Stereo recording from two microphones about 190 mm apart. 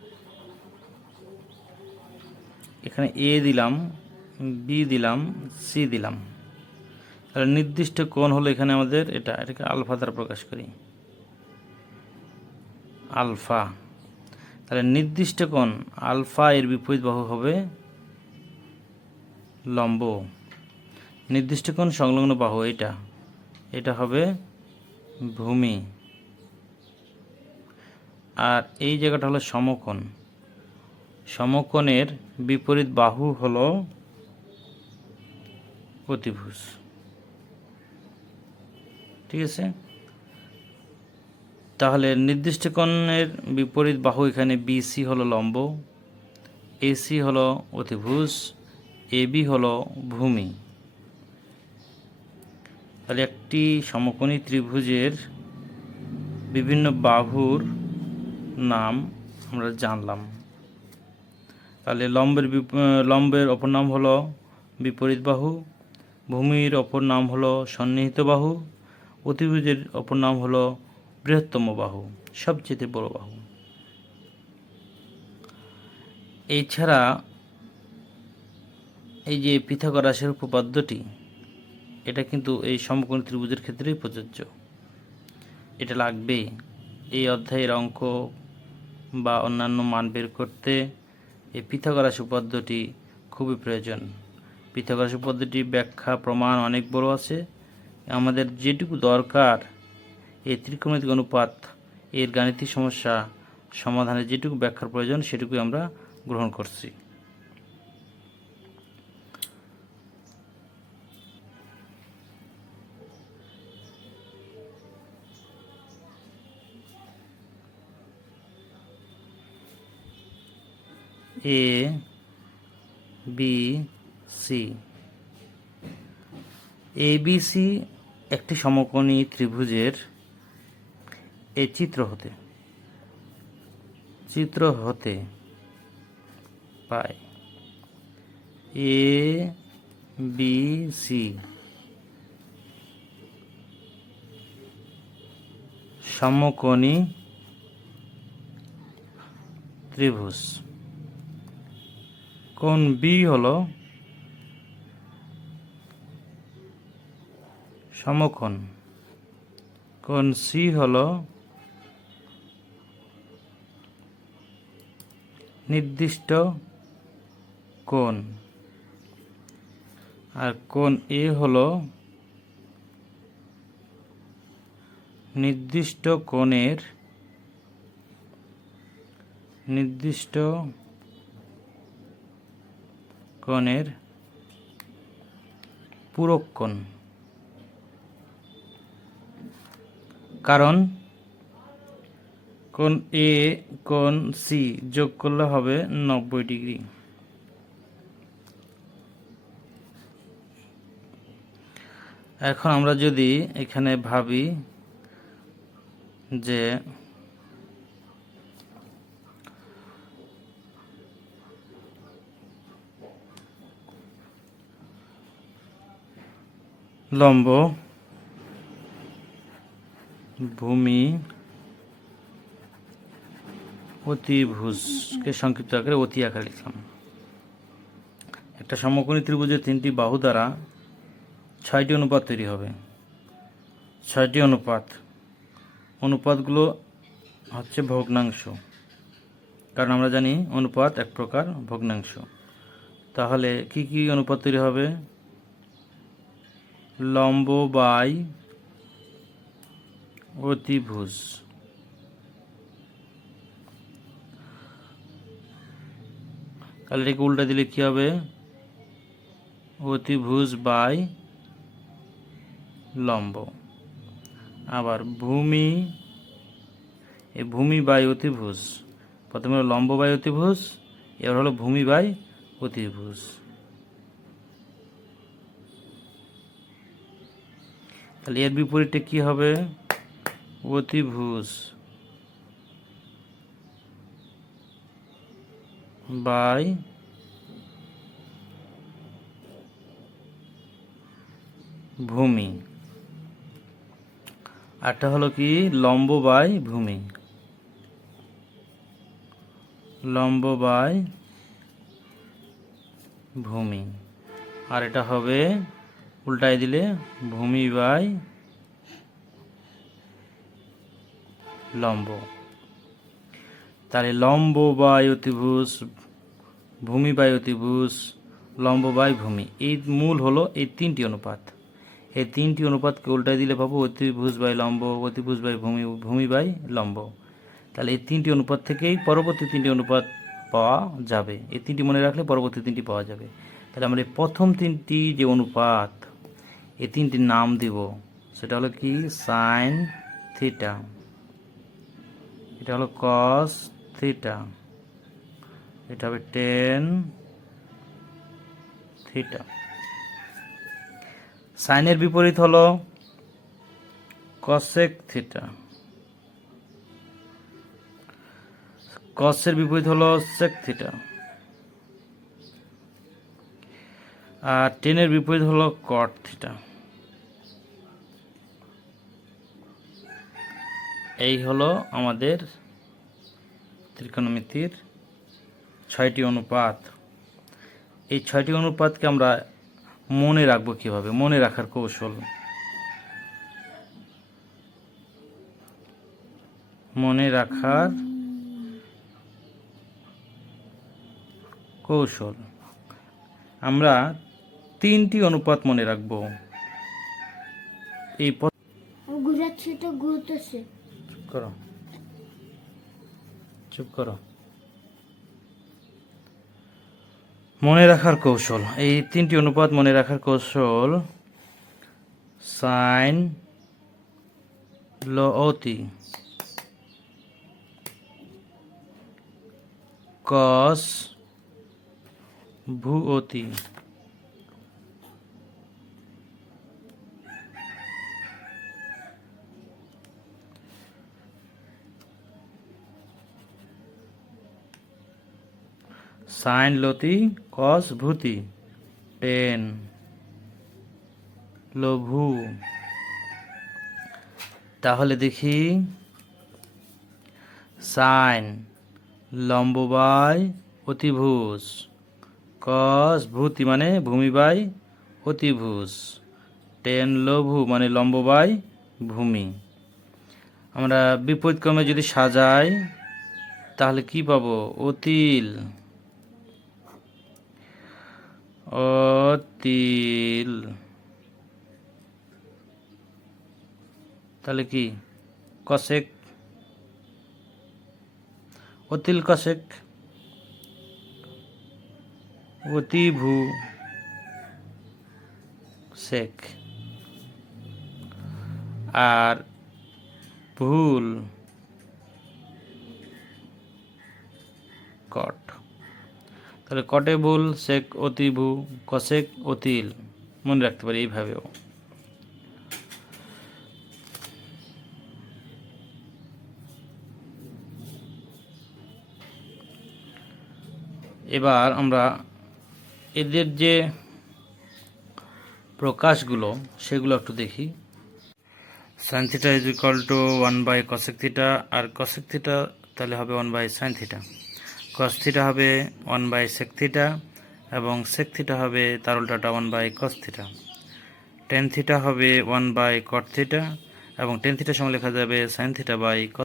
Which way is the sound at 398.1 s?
10° left (ahead or behind).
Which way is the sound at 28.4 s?
5° left (ahead or behind).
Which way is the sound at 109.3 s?
5° left (ahead or behind).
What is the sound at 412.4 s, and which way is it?
Speech, 10° left (ahead or behind).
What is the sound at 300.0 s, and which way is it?
Speech, 5° left (ahead or behind).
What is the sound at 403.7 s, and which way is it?
Speech, 20° left (ahead or behind).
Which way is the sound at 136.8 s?
10° left (ahead or behind).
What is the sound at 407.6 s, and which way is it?
A man's voice, 5° left (ahead or behind).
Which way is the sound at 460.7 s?
5° left (ahead or behind).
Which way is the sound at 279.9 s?
5° left (ahead or behind).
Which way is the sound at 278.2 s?
10° left (ahead or behind).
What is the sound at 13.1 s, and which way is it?
Speech, 5° left (ahead or behind).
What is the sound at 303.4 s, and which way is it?
Speech, 5° left (ahead or behind).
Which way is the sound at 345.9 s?
10° left (ahead or behind).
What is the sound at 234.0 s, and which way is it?
Speech, 10° left (ahead or behind).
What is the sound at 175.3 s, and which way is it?
Speech, 5° left (ahead or behind).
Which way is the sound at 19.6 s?
Centre (ahead or behind).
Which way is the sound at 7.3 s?
5° left (ahead or behind).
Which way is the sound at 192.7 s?
10° left (ahead or behind).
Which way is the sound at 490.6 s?
Centre (ahead or behind).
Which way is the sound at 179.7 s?
Centre (ahead or behind).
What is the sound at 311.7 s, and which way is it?
Speech, 5° left (ahead or behind).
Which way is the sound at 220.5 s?
5° left (ahead or behind).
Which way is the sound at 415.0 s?
Centre (ahead or behind).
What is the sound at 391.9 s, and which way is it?
Speech, 10° left (ahead or behind).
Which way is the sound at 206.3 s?
5° left (ahead or behind).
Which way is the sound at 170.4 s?
5° left (ahead or behind).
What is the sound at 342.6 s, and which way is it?
Speech, 15° left (ahead or behind).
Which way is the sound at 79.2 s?
5° left (ahead or behind).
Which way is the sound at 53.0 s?
5° left (ahead or behind).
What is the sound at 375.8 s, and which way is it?
Speech, 10° left (ahead or behind).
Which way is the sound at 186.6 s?
5° left (ahead or behind).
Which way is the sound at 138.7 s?
10° left (ahead or behind).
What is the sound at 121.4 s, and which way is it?
Speech, 10° left (ahead or behind).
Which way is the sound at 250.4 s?
10° left (ahead or behind).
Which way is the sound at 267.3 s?
10° left (ahead or behind).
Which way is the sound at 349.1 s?
10° left (ahead or behind).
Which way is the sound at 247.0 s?
10° left (ahead or behind).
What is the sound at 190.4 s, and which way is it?
Speech, 5° left (ahead or behind).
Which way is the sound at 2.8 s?
10° left (ahead or behind).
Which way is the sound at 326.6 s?
15° left (ahead or behind).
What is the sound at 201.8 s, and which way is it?
A man's voice, 5° left (ahead or behind).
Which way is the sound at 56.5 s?
5° left (ahead or behind).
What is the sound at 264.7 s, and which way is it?
A man's voice, 10° left (ahead or behind).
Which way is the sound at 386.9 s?
10° left (ahead or behind).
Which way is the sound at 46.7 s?
Centre (ahead or behind).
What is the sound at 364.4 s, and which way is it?
Speech, 5° left (ahead or behind).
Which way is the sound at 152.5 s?
5° left (ahead or behind).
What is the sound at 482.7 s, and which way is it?
A man's voice, 5° left (ahead or behind).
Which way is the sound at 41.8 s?
5° left (ahead or behind).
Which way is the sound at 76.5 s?
5° left (ahead or behind).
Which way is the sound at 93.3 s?
5° left (ahead or behind).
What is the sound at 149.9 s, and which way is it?
Speech, 10° left (ahead or behind).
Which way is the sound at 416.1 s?
20° left (ahead or behind).